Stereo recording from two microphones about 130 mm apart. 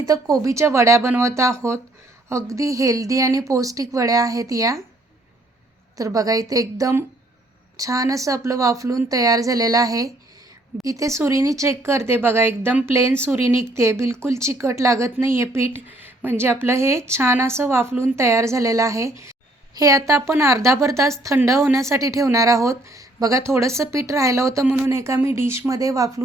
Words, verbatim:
इथं कोबीच्या वड्या बनवत आहोत. अगदी हेल्दी आणि पौष्टिक वड्या आहेत या. तर बघा इथे एकदम छान असं आपलं वाफलून तयार झालेलं आहे. इथे सुरीनी चेक करते बघा, एकदम प्लेन सुरी निघते, बिलकुल चिकट लागत नाही आहे पीठ. म्हणजे आपलं हे छान असं वाफलून तयार झालेलं आहे. हे आता आपण अर्धाभर तास थंड होण्यासाठी ठेवणार आहोत. बघा थोडंसं पीठ राहिलं होतं म्हणून एका मी डिशमध्ये वाफलून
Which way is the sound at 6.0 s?
25° right (ahead or behind).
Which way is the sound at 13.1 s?
15° right (ahead or behind).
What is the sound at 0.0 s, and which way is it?
Speech, 25° right (ahead or behind).